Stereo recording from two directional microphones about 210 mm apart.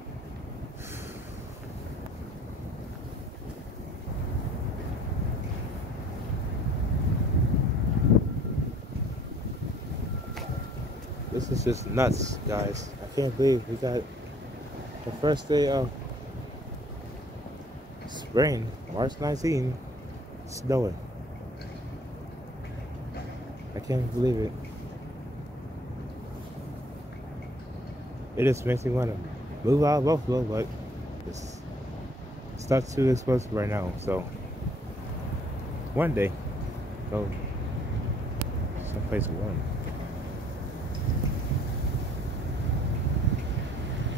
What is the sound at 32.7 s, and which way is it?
Speech, 15° right (ahead or behind).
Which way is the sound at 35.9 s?
10° right (ahead or behind).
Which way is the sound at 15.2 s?
20° right (ahead or behind).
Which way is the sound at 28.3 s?
10° right (ahead or behind).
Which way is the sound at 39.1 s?
10° right (ahead or behind).